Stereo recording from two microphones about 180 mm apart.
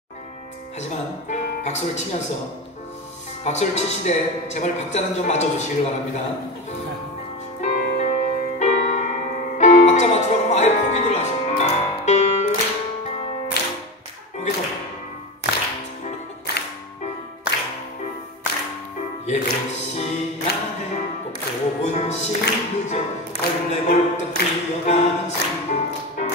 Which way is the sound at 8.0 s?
40° left (ahead or behind).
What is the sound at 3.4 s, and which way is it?
A woman's voice, 40° left (ahead or behind).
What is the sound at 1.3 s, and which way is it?
Music, 40° left (ahead or behind).